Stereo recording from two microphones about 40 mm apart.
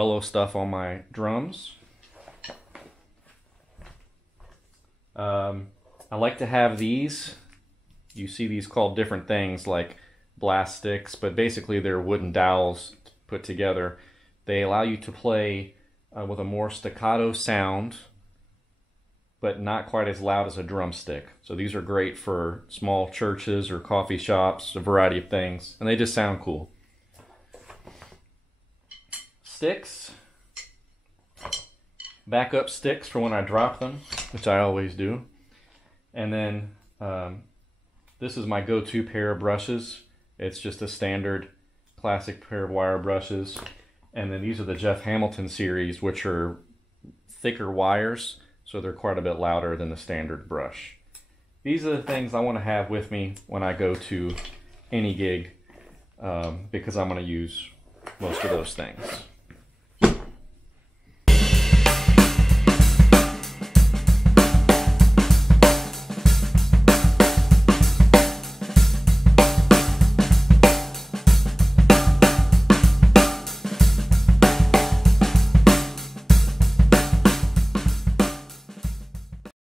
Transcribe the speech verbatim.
yellow stuff on my drums. Um, I like to have these. You see these called different things like blast sticks, but basically they're wooden dowels put together. They allow you to play uh, with a more staccato sound, but not quite as loud as a drumstick. So these are great for small churches or coffee shops, a variety of things, and they just sound cool. Sticks, backup sticks for when I drop them, which I always do. And then um, this is my go-to pair of brushes. It's just a standard classic pair of wire brushes. And then these are the Jeff Hamilton series, which are thicker wires, so they're quite a bit louder than the standard brush. These are the things I want to have with me when I go to any gig, um, because I'm going to use most of those things.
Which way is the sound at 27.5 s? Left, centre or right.
Centre.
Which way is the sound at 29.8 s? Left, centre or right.
Centre.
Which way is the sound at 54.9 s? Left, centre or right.
Centre.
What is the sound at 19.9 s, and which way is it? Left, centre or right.
Speech, centre.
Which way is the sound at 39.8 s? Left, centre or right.
Centre.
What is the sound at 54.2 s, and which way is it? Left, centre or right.
Mechanisms, centre.